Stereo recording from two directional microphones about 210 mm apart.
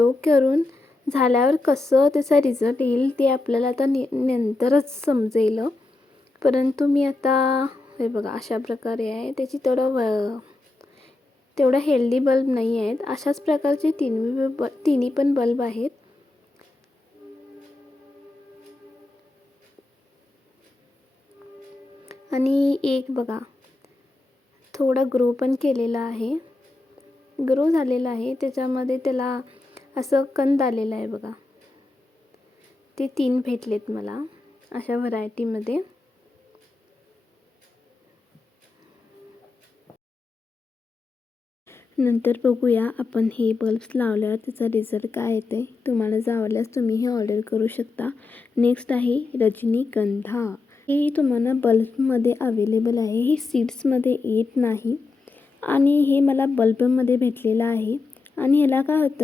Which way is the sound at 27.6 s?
15° right (ahead or behind).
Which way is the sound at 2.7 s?
5° left (ahead or behind).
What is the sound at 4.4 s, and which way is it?
A woman's voice, 15° right (ahead or behind).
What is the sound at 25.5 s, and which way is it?
Child singing, centre (ahead or behind).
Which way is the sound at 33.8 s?
15° right (ahead or behind).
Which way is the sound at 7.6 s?
20° right (ahead or behind).